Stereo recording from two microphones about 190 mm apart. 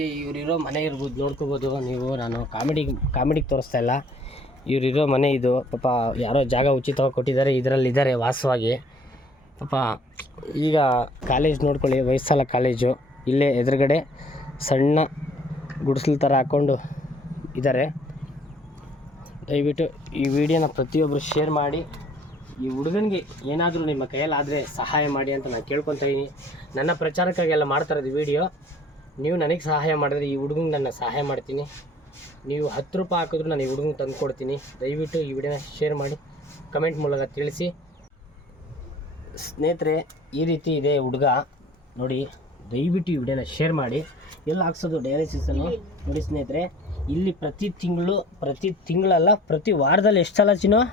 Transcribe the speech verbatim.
ಇವರಿರೋ ಮನೆ ಇರ್ಬೋದು, ನೋಡ್ಕೋಬೋದು ನೀವು. ನಾನು ಕಾಮಿಡಿಗೆ ಕಾಮಿಡಿಗೆ ತೋರಿಸ್ತಾ ಇಲ್ಲ, ಇವರಿರೋ ಮನೆ ಇದು. ಪಾಪ ಯಾರೋ ಜಾಗ ಉಚಿತವಾಗಿ ಕೊಟ್ಟಿದ್ದಾರೆ, ಇದರಲ್ಲಿದ್ದಾರೆ ವಾಸವಾಗಿ. ಪಾಪ ಈಗ ಕಾಲೇಜ್ ನೋಡ್ಕೊಳ್ಳಿ, ವಯಸ್ಸಾಲ ಕಾಲೇಜು. ಇಲ್ಲೇ ಎದುರುಗಡೆ ಸಣ್ಣ ಗುಡಿಸಲು ಥರ ಹಾಕ್ಕೊಂಡು ಇದ್ದಾರೆ. ದಯವಿಟ್ಟು ಈ ವಿಡಿಯೋನ ಪ್ರತಿಯೊಬ್ಬರು ಶೇರ್ ಮಾಡಿ. ಈ ಹುಡುಗನಿಗೆ ಏನಾದರೂ ನಿಮ್ಮ ಕೈಯಲ್ಲಾದರೆ ಸಹಾಯ ಮಾಡಿ ಅಂತ ನಾನು ಕೇಳ್ಕೊತಾ ಇದ್ದೀನಿ. ನನ್ನ ಪ್ರಚಾರಕ್ಕಾಗೆಲ್ಲ ಮಾಡ್ತಾ ಇರೋದು ವಿಡಿಯೋ. ನೀವು ನನಗೆ ಸಹಾಯ ಮಾಡಿದ್ರೆ ಈ ಹುಡುಗಂಗೆ ನನ್ನ ಸಹಾಯ ಮಾಡ್ತೀನಿ. ನೀವು ಹತ್ತು ರೂಪಾಯಿ ಹಾಕಿದ್ರು ನಾನು ಈ ಹುಡುಗಂಗೆ ತಂದು ಕೊಡ್ತೀನಿ. ದಯವಿಟ್ಟು ಈ ವಿಡಿಯೋನ ಶೇರ್ ಮಾಡಿ, ಕಮೆಂಟ್ ಮೂಲಕ ತಿಳಿಸಿ. ಸ್ನೇಹಿತರೆ, ಈ ರೀತಿ ಇದೆ ಹುಡುಗ ನೋಡಿ. ದಯವಿಟ್ಟು ಈ ವಿಡಿಯೋನ ಶೇರ್ ಮಾಡಿ. ಎಲ್ಲ ಹಾಕ್ಸೋದು ಡಯಾಲಿಸಿಸನ್ನು ನೋಡಿ ಸ್ನೇಹಿತರೆ. ಇಲ್ಲಿ ಪ್ರತಿ ತಿಂಗಳು ಪ್ರತಿ ತಿಂಗಳಲ್ಲ ಪ್ರತಿ ವಾರದಲ್ಲಿ ಎಷ್ಟು ಸಲ ಚಿನ್ನೋ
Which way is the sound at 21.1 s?
35° left (ahead or behind).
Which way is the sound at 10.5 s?
25° left (ahead or behind).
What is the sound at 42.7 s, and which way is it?
Speech, 25° left (ahead or behind).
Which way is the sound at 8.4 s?
15° left (ahead or behind).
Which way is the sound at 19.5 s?
35° left (ahead or behind).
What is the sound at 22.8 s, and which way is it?
Speech, 25° left (ahead or behind).